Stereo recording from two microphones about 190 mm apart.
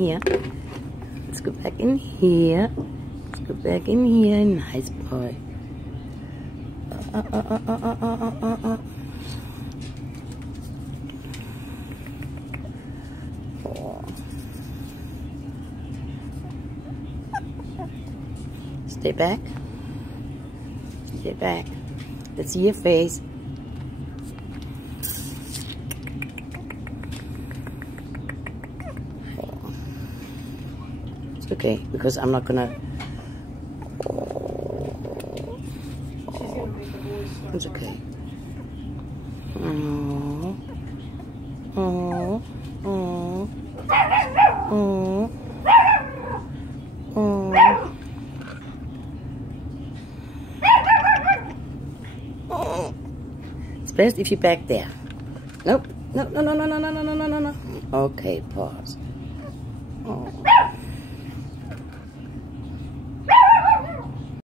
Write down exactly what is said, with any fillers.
Here. Let's go back in here. Let's go back in here. Nice boy. Uh, uh, uh, uh, uh, uh, uh, uh. Oh. Stay back. Stay back. Let's see your face. Okay, because I'm not gonna. Oh, oh. It's okay. Oh, oh, oh, oh, oh, oh. It's best if you back there. Nope. No, no, no, no, no, no, no, no, no, no. Okay, pause. Oh.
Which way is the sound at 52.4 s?
Centre (ahead or behind).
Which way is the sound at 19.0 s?
15° right (ahead or behind).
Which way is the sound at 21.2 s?
15° right (ahead or behind).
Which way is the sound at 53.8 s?
10° right (ahead or behind).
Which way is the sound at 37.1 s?
10° right (ahead or behind).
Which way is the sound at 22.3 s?
15° right (ahead or behind).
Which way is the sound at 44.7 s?
10° right (ahead or behind).